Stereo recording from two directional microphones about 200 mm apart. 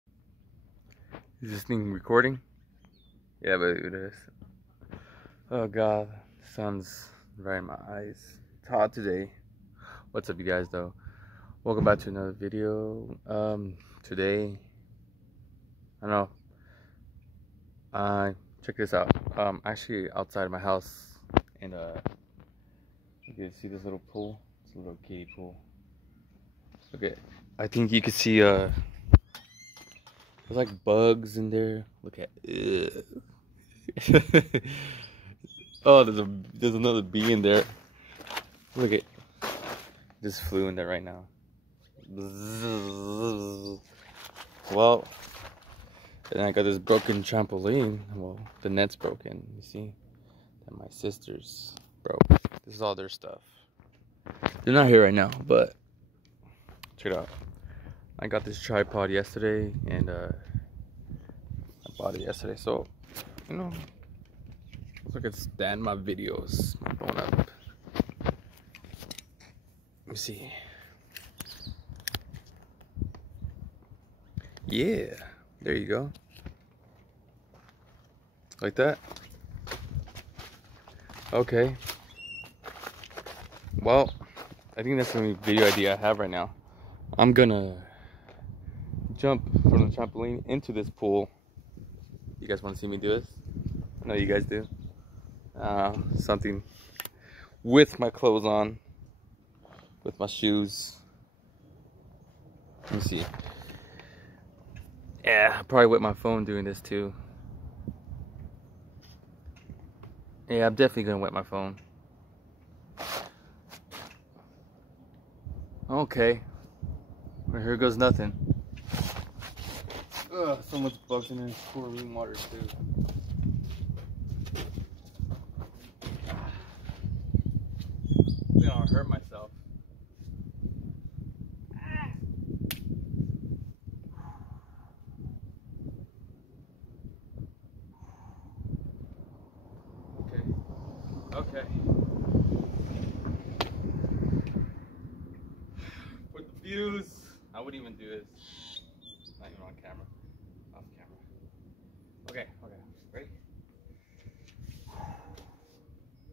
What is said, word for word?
Is this thing recording? Yeah, but it is. Oh god, the sun's right in my eyes. It's hot today. What's up, you guys, though? Welcome back to another video. Um, today, I don't know. Uh, check this out. Um, actually outside of my house, and uh, you can see this little pool. It's a little kiddie pool. Okay, I think you can see uh. There's like bugs in there. Look at it. Oh, there's a there's another bee in there. Look at, just flew in there right now. Well, and I got this broken trampoline. Well, the net's broken. You see, that my sister's broke. This is all their stuff. They're not here right now, but check it out. I got this tripod yesterday, and uh, I bought it yesterday, so, you know, so I can stand my videos, my phone up. Let me see. Yeah, there you go. Like that. Okay. Well, I think that's the only video idea I have right now. I'm gonna jump from the trampoline into this pool. You guys want to see me do this? I know you guys do. Uh, something with my clothes on, with my shoes. Let me see. Yeah, I probably with my phone doing this too. Yeah, I'm definitely gonna wet my phone. Okay. Well, here goes nothing. Ugh, so much bugs in this chlorine water too. I'm gonna hurt myself. Okay. Okay. With the views, I wouldn't even do this. Not even on camera. Off camera. Okay, okay. Ready?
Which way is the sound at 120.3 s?
30° right (ahead or behind).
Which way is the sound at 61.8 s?
Centre (ahead or behind).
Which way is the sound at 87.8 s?
5° right (ahead or behind).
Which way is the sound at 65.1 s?
25° right (ahead or behind).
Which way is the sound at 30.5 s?
25° right (ahead or behind).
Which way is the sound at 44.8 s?
20° right (ahead or behind).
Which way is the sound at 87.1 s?
40° right (ahead or behind).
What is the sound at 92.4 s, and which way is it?
Speech, 20° right (ahead or behind).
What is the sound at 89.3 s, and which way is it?
Speech, centre (ahead or behind).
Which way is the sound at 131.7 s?
Centre (ahead or behind).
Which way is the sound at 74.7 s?
Centre (ahead or behind).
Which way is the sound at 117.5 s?
15° right (ahead or behind).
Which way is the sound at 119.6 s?
25° right (ahead or behind).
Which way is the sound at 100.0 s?
25° right (ahead or behind).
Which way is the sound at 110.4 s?
10° right (ahead or behind).